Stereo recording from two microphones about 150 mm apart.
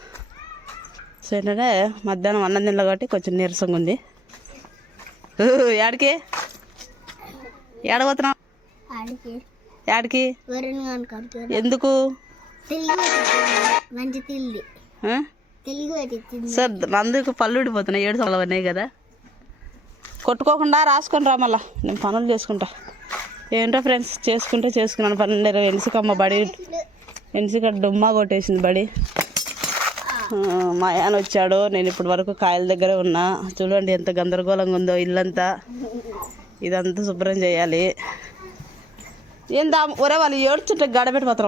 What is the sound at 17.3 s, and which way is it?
Speech, centre (ahead or behind).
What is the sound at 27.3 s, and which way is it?
Speech, 50° right (ahead or behind).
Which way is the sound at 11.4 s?
25° right (ahead or behind).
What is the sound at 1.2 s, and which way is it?
Speech, 35° right (ahead or behind).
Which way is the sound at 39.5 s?
45° right (ahead or behind).